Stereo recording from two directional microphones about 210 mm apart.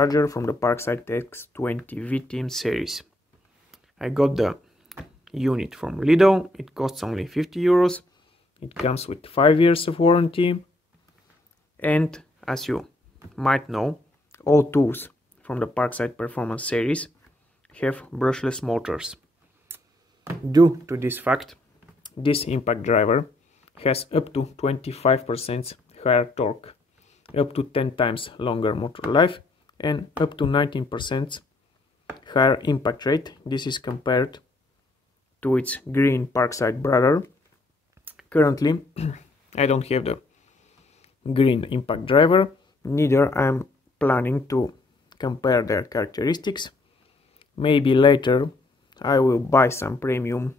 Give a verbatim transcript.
charger from the Parkside X twenty V-Team series. I got the unit from Lidl. It costs only fifty euros. It comes with five years of warranty. And as you might know, all tools from the Parkside Performance series have brushless motors. Due to this fact, this impact driver has up to twenty-five percent higher torque, up to ten times longer motor life, and up to nineteen percent higher impact rate. This is compared to its green Parkside brother. Currently, I don't have the green impact driver, neither I am planning to compare their characteristics. Maybe later I will buy some premium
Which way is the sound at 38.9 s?
30° left (ahead or behind).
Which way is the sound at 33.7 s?
20° left (ahead or behind).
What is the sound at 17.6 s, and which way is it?
Speech, 5° left (ahead or behind).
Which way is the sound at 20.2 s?
15° right (ahead or behind).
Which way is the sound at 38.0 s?
5° right (ahead or behind).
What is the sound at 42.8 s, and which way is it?
Speech, 15° left (ahead or behind).